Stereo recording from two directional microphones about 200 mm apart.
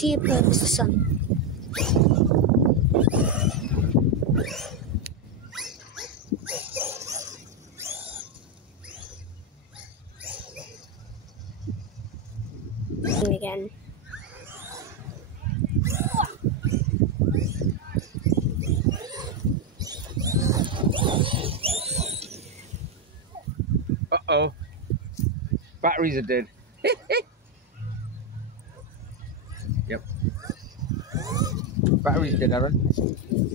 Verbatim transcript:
Dear Purpose Sun. Again. Uh-oh. Batteries are dead. Yep. Batteries dead, Aaron.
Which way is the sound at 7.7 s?
15° right (ahead or behind).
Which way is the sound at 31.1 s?
20° right (ahead or behind).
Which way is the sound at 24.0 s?
60° right (ahead or behind).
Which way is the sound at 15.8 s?
15° right (ahead or behind).